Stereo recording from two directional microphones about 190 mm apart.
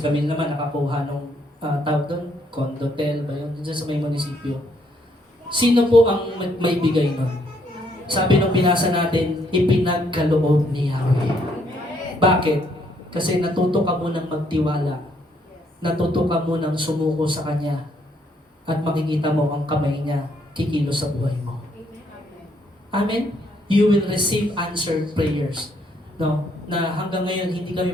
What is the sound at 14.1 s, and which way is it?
A man's voice, 25° right (ahead or behind).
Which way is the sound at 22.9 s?
25° right (ahead or behind).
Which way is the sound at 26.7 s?
25° right (ahead or behind).